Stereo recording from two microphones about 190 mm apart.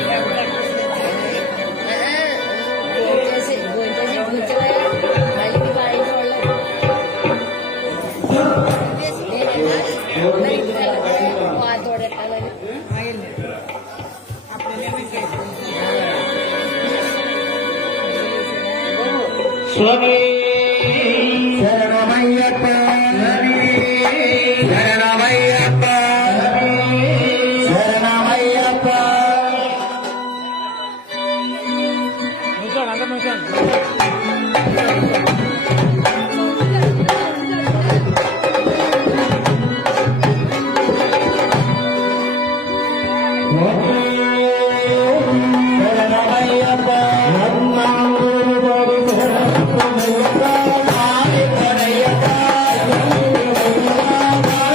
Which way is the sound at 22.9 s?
65° left (ahead or behind).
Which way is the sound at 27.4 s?
10° right (ahead or behind).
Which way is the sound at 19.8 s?
35° left (ahead or behind).